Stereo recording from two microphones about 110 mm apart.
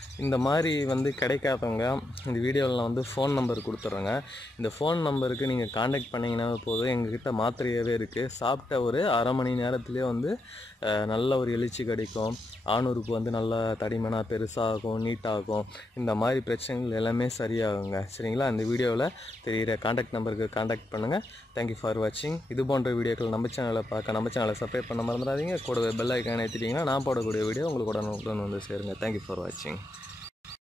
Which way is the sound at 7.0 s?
30° left (ahead or behind).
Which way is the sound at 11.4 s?
35° left (ahead or behind).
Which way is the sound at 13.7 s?
30° left (ahead or behind).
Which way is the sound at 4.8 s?
45° left (ahead or behind).